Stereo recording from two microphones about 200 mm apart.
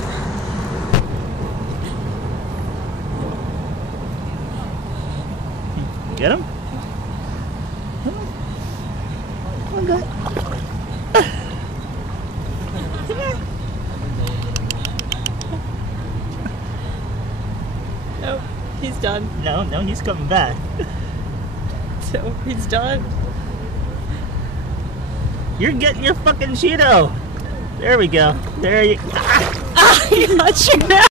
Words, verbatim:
Get him? Okay. No, he's done. No, no, he's coming back. So, he's done. You're getting your fucking Cheeto. There we go. There you. Ah, ah, you got your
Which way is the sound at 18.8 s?
25° right (ahead or behind).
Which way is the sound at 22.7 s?
20° right (ahead or behind).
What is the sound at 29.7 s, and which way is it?
Speech, 25° right (ahead or behind).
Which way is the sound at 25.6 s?
45° right (ahead or behind).